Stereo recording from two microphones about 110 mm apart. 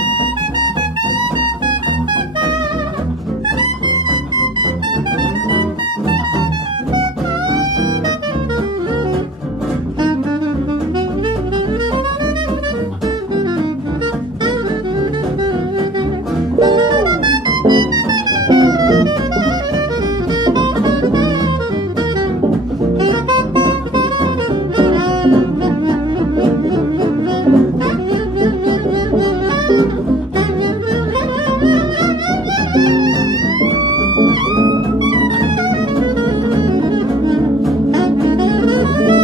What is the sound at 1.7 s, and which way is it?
Music, 45° right (ahead or behind).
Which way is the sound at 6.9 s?
40° right (ahead or behind).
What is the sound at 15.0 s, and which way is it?
Music, 40° right (ahead or behind).